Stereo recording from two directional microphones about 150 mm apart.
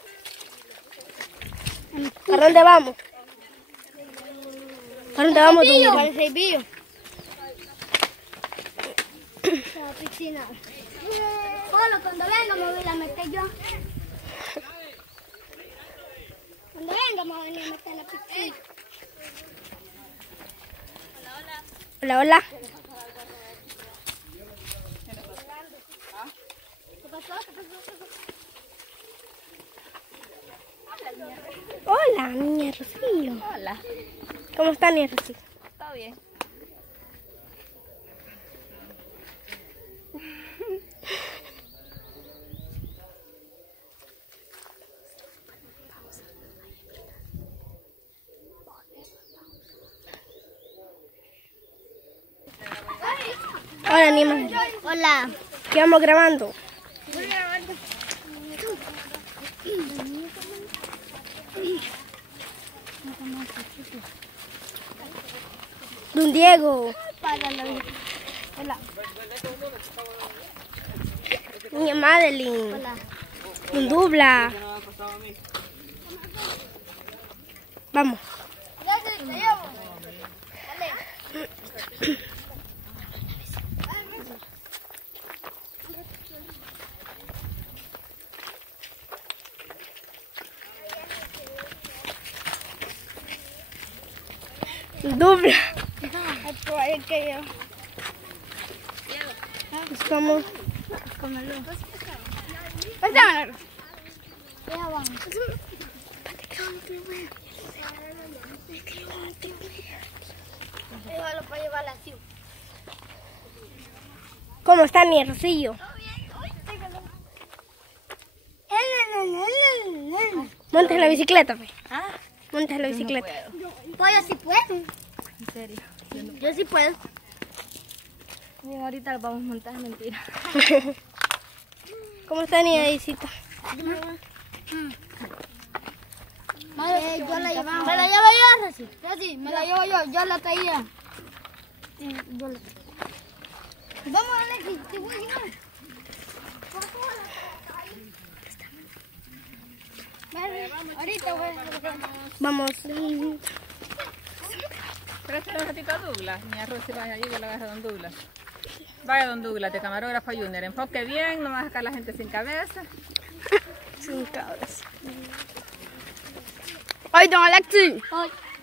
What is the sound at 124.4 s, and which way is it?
A child's voice, 70° left (ahead or behind).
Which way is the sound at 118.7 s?
10° left (ahead or behind).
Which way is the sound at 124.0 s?
90° left.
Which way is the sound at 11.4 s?
85° left.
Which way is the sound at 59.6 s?
25° right (ahead or behind).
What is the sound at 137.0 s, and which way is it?
Speech, 20° left (ahead or behind).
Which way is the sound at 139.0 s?
35° right (ahead or behind).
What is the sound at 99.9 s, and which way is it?
Speech, 25° right (ahead or behind).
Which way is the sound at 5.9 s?
45° left (ahead or behind).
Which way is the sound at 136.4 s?
30° left (ahead or behind).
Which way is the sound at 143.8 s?
60° left (ahead or behind).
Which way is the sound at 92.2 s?
85° left.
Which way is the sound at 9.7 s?
45° left (ahead or behind).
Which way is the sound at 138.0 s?
25° left (ahead or behind).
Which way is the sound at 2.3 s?
5° left (ahead or behind).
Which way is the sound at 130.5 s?
Centre (ahead or behind).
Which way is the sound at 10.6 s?
40° left (ahead or behind).